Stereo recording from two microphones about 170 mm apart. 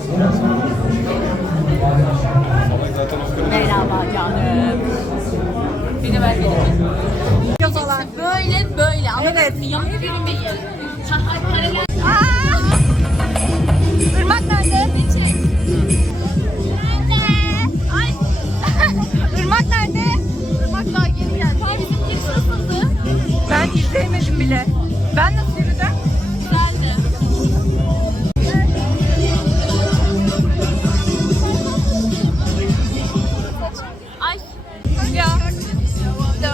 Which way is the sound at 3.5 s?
10° left (ahead or behind).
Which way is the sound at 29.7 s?
25° left (ahead or behind).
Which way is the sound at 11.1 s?
40° left (ahead or behind).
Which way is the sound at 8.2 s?
20° left (ahead or behind).